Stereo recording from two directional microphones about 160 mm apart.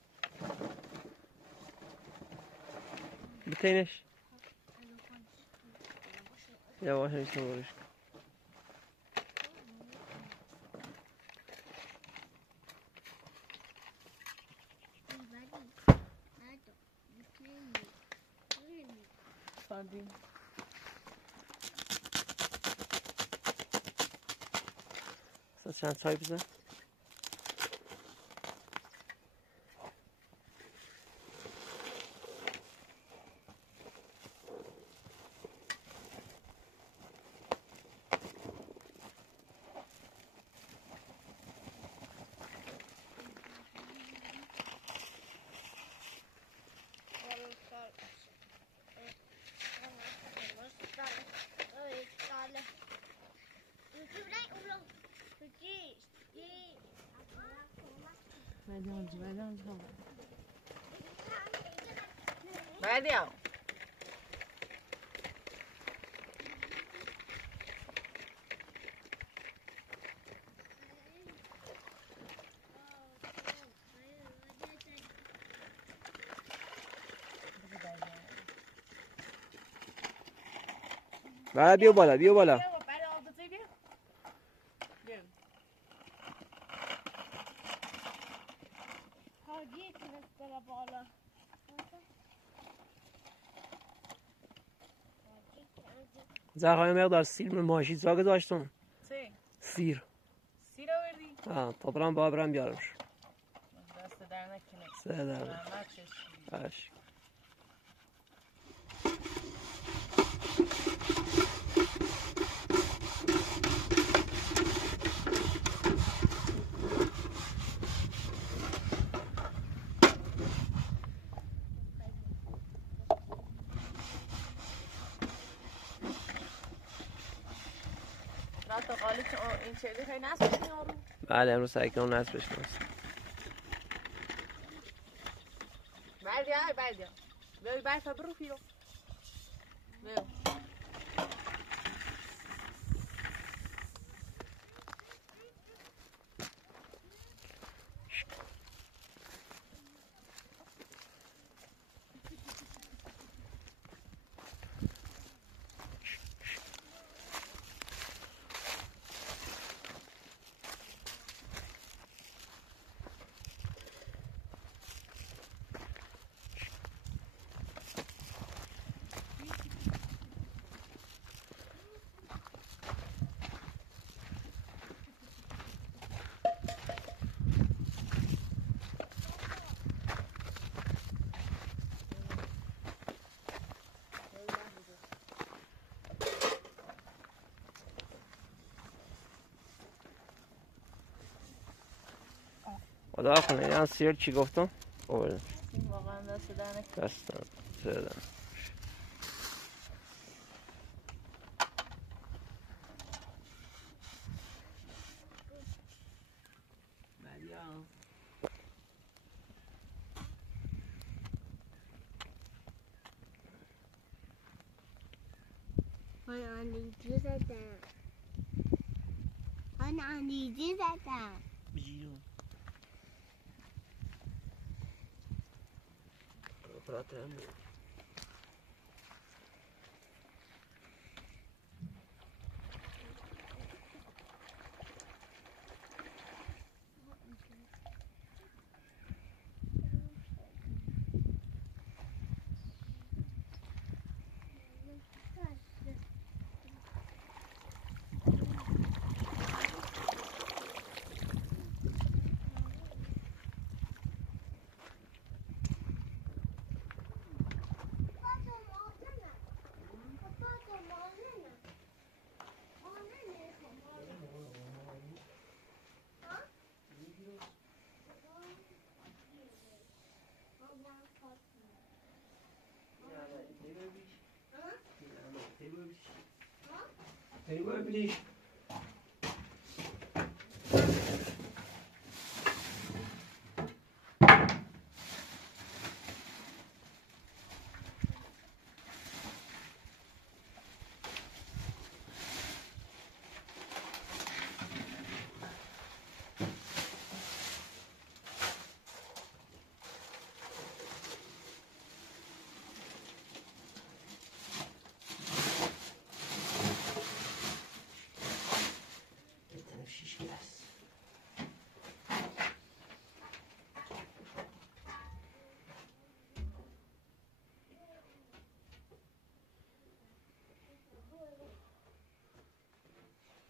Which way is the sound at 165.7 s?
15° right (ahead or behind).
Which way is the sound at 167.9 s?
Centre (ahead or behind).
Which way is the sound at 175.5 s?
5° right (ahead or behind).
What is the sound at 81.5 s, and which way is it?
Speech, 15° right (ahead or behind).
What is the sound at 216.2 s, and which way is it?
Speech, 5° right (ahead or behind).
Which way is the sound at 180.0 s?
10° right (ahead or behind).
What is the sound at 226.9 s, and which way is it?
A child's voice, 5° right (ahead or behind).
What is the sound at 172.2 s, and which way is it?
Walk, centre (ahead or behind).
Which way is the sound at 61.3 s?
90° right.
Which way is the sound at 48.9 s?
90° right.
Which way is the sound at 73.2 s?
15° left (ahead or behind).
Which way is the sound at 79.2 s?
70° right (ahead or behind).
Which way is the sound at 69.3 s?
90° right.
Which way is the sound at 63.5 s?
90° right.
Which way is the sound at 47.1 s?
55° right (ahead or behind).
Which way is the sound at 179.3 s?
Centre (ahead or behind).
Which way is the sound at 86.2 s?
10° right (ahead or behind).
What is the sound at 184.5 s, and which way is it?
Run, 5° left (ahead or behind).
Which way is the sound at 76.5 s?
Centre (ahead or behind).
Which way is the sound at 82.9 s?
50° left (ahead or behind).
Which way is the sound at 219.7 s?
5° right (ahead or behind).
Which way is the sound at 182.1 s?
5° right (ahead or behind).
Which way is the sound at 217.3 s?
10° left (ahead or behind).